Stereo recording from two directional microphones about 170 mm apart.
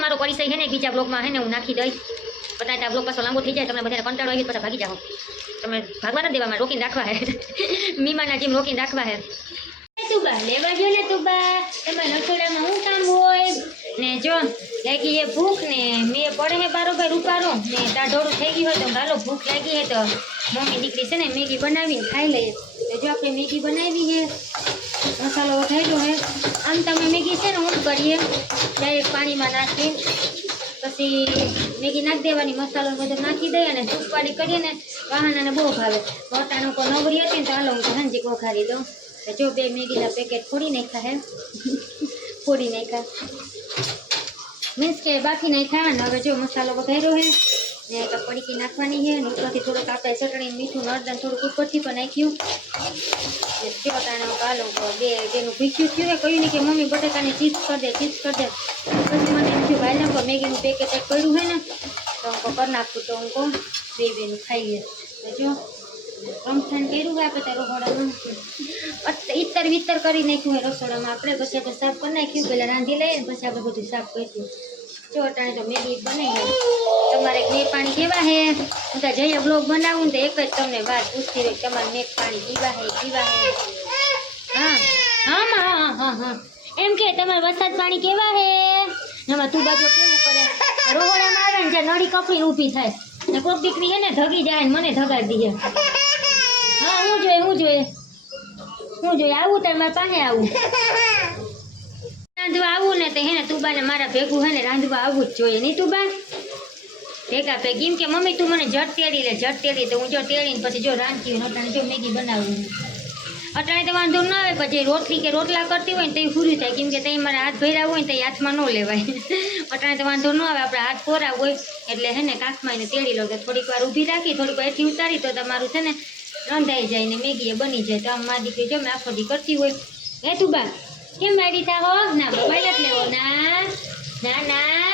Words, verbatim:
મારો પરિચય છે ને બીજા બ્લોગમાં છે ને હું નાખી દઈશ. બટાટા બ્લોગ પાછો લાંબો થઈ જાય, તમને બધાને કંટાળો આવી પાછા ભાગી જાઓ. તમે ભાગવા નથી દેવામાં, રોકીને રાખવા હે. મીમાના જેમ રોકીને રાખવા હે. તુબા લેવા જો ને તુબા, એમાં રસોડામાં શું કામ હોય ને? જો લાગી એ ભૂખ ને મેં પડે હે બારોબાર રૂપારો ને ટાઢોળું થઈ ગયું હોય તો હાલો ભૂખ લાગી હે તો મમ્મી દીકરી છે ને મેગી બનાવીને ખાઈ લઈએ. તો જો આપણે મેગી બનાવી છે, મસાલો વઘાર્યો હે. આમ તમે મેગી છે ને હું કરીએ ડાયરેક્ટ પાણીમાં નાખી પછી મેગી નાખી દેવાની, મસાલો બધો નાખી દઈએ અને સૂપવાળી કરીએ ને વાહનાને બહુ ભાવે. વટાનો કોઈ નવરી હતી ને તો હાલો હું ધનજીક વઘારી દઉં. જો બે મેગીના પેકેટ ફોડી નાખ્યા હે, ફોડી નાખ્યા મીન્સ કે બાકી નાખ્યા. ને હવે જો મસાલો વઘાર્યો હે ને એક પડીકી નાખવાની છે ને ઉપરથી થોડુંક આપણે ચટણી મીઠું નળદાન થોડુંક ઉપરથી પણ નાખ્યું. જો તાણે પાલો બે બેનું ભીખ્યું થયું હે, કહ્યું નહીં કે મમ્મી બટાકાને ચિપ્સ કરી દે, ચિપ્સ કરી દે. પછી મને એમ થયું ભાઈ ને મેગીનું પેકેટ એક પડ્યું હે ને તો હું કરી નાખું તો હું કહું બે બેનું ખાઈએ. જો રમખાન કર્યું હોય આપણે તો રસોડામાં ઇતર વિતર કરી નાખ્યું હોય રસોડામાં આપણે. પછી આપણે સાફ કરી નાખ્યું, પહેલાં રાંધી લઈએ ને પછી આપણે બધું સાફ કરીશું. જો અટાણે તો મેગી બનાવી તમારે મેં પાણી કેવા હે? હું તો જઈએ બ્લોગ બનાવું ને તો એક જ તમને વાત પૂછતી હોય તમારે મેં પાણી પીવા હે પીવા હે. હા હા હા હા હા એમ કે તમારે વરસાદ પાણી કેવા હે? એમાં તું બાજુ કેવું કરે રસોડામાં આવે ને જ્યાં નળી કપડીને ઊભી થાય ને કોક દીકરી હે ને ધગી જાય ને મને ધગાડી દે. હા હું જોઈએ હું જોઈએ હું જોઈએ આવું તારે મારા પાસે આવું રાંધવા આવું ને તો હે ને તુબાને મારા ભેગું હે ને રાંધવા આવવું જ જોઈએ નહીં તુબા ભેગા ભેગી. એમ કે મમ્મી તું મને જટ તેડી લે જટ તેડી તો હું જો તેડીને પછી જો રાંધતી હોય અટાણે જો મેગી બનાવું અટાણે તો વાંધો ના આવે. પછી રોટલી કે રોટલા કરતી હોય ને તો એ પૂરું થાય, કેમ કે ત્યાં મારા હાથ ભર્યા હોય ને તો એ હાથમાં ન લેવાય. અટાણે તો વાંધો ન આવે, આપણા હાથ કોરા હોય એટલે હે ને કાંખમાં એને તેડી લો તો થોડીક વાર ઊભી રાખી થોડીક વાર એથી ઉતારી તો તમારું છે ને રંધાઈ જાય ને મેગી એ બની જાય. તો આમ મારી દીકરી જો મેં આખો દી કરતી હોય. હે તું બા કેમ બાડી થાવો? ના મોબાઈલ જ લેવો ના ના ના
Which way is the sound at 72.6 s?
50° right (ahead or behind).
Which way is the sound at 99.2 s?
20° left (ahead or behind).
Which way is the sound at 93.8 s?
35° left (ahead or behind).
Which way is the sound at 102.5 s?
5° left (ahead or behind).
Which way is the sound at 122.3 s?
10° left (ahead or behind).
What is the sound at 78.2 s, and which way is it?
Speech, centre (ahead or behind).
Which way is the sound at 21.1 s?
5° right (ahead or behind).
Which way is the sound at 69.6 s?
Centre (ahead or behind).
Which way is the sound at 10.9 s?
40° left (ahead or behind).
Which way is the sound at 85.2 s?
5° left (ahead or behind).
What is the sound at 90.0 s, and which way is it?
Baby cry, 30° left (ahead or behind).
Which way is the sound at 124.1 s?
10° left (ahead or behind).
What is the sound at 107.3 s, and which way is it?
Speech, 10° left (ahead or behind).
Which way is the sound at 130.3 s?
25° left (ahead or behind).